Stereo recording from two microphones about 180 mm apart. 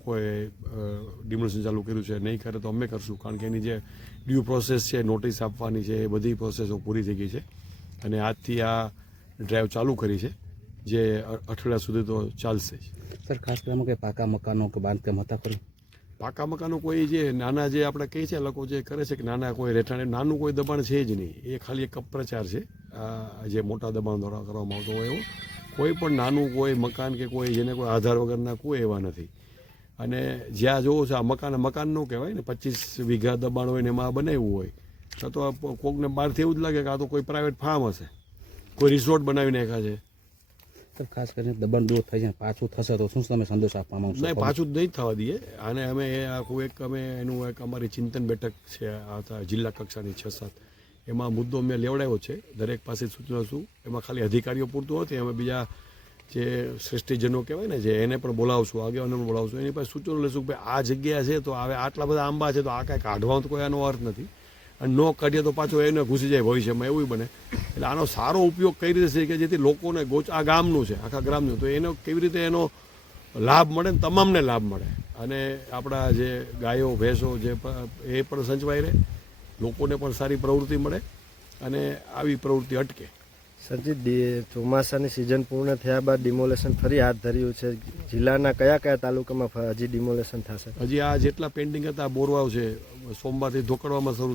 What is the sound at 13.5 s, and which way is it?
Speech, 55° right (ahead or behind).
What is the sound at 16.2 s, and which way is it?
Speech, 5° left (ahead or behind).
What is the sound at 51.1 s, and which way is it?
Speech, 5° left (ahead or behind).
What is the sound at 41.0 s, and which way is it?
Speech, 55° right (ahead or behind).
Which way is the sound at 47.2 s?
5° left (ahead or behind).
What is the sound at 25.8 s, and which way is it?
Speech, 5° left (ahead or behind).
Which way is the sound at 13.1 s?
60° right (ahead or behind).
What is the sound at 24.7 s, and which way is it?
Speech, 70° left (ahead or behind).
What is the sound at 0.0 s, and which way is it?
Speech, 5° left (ahead or behind).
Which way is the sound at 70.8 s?
5° left (ahead or behind).